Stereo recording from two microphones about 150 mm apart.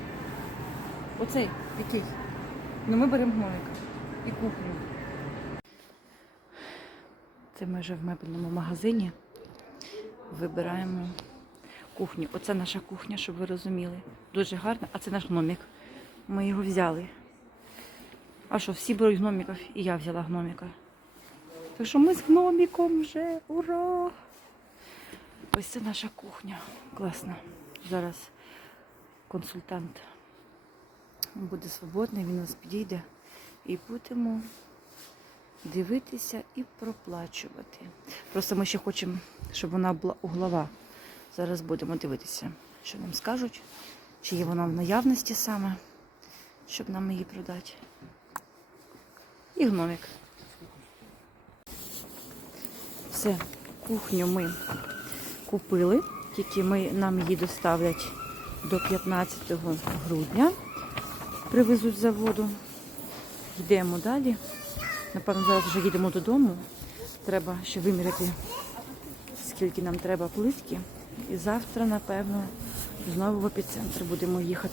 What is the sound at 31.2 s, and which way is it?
Speech, 20° right (ahead or behind).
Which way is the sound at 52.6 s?
Centre (ahead or behind).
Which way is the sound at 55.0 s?
Centre (ahead or behind).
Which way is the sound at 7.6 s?
5° left (ahead or behind).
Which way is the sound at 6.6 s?
Centre (ahead or behind).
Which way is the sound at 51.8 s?
35° left (ahead or behind).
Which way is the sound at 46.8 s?
5° right (ahead or behind).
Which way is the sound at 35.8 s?
15° right (ahead or behind).